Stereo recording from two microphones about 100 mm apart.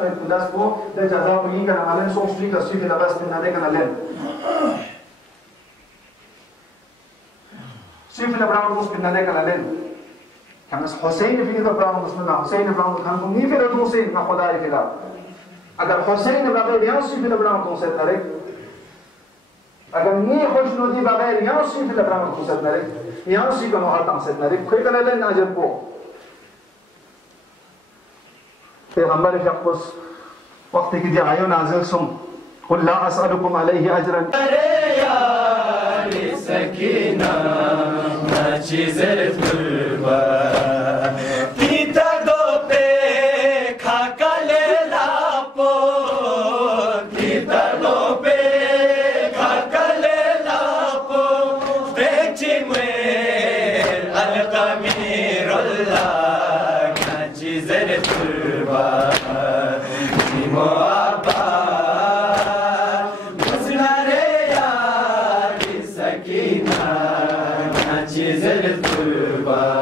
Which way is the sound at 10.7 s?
35° left (ahead or behind).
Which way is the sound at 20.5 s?
25° left (ahead or behind).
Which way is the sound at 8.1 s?
35° left (ahead or behind).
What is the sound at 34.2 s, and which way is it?
A man's voice, 10° right (ahead or behind).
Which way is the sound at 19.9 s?
35° left (ahead or behind).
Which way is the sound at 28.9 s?
20° left (ahead or behind).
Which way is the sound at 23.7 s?
40° left (ahead or behind).